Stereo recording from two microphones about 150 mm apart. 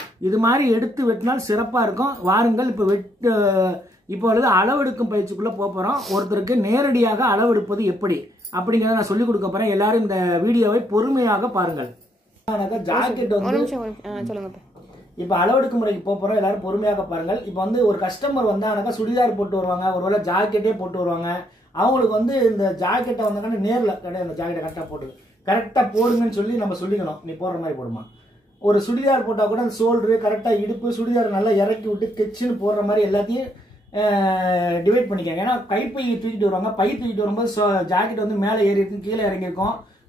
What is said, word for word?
இது மாதிரி எடுத்து வெட்டினால் சிறப்பாக இருக்கும். வாருங்கள், இப்போ வெட்டு இப்பொழுது அளவெடுக்கும் பயிற்சிக்குள்ளே போகிறோம். ஒருத்தருக்கு நேரடியாக அளவெடுப்பது எப்படி அப்படிங்கிறத நான் சொல்லிக் கொடுக்க போகிறேன். எல்லாரும் இந்த வீடியோவை பொறுமையாக பாருங்கள். ஜாக்கெட் வந்து சொல்லுங்க. இப்போ அளவெடுக்கும் முறைக்கு போகிறோம், எல்லாரும் பொறுமையாக பாருங்கள். இப்போ வந்து ஒரு கஸ்டமர் வந்தாங்கனாக்கா சுடிதார் போட்டு வருவாங்க, ஒருவேளை ஜாக்கெட்டே போட்டு வருவாங்க. அவங்களுக்கு வந்து இந்த ஜாக்கெட்டை வந்தாங்கன்னா நேரில் கிடையாது, அந்த ஜாக்கெட்டை கரெக்டாக போட்டு கரெக்டாக போடுங்கன்னு சொல்லி நம்ம சொல்லிக்கணும். நீ போடுற மாதிரி போடுமா. ஒரு சுடிதார் போட்டால் கூட அந்த ஷோல்டரு கரெக்டாக, இடுப்பு, சுடிதார் நல்லா இறக்கி விட்டு கெச்சுன்னு போடுற மாதிரி எல்லாத்தையும் டிவைட் பண்ணிக்காங்க. ஏன்னா கைப்பை தூக்கிட்டு வருவாங்க, பை தூக்கிட்டு வரும்போது ஜாக்கெட் வந்து மேலே ஏறி இருக்கும், கீழே இறங்கியிருக்கும்.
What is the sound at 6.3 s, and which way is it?
Speech, 20° right (ahead or behind).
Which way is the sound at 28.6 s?
30° left (ahead or behind).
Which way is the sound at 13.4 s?
Centre (ahead or behind).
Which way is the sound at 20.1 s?
25° left (ahead or behind).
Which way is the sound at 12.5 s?
30° left (ahead or behind).